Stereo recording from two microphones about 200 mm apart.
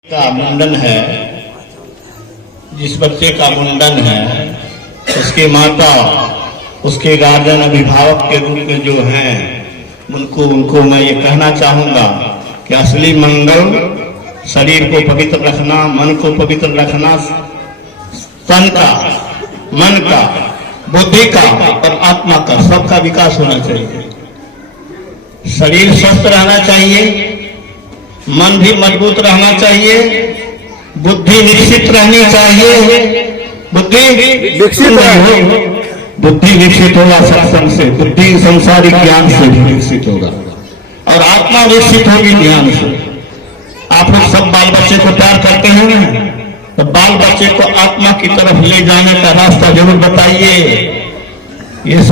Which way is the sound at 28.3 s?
60° left (ahead or behind).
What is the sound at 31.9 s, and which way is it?
A man's voice, 60° left (ahead or behind).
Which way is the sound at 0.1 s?
60° left (ahead or behind).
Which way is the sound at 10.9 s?
60° left (ahead or behind).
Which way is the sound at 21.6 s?
60° left (ahead or behind).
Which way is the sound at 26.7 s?
60° left (ahead or behind).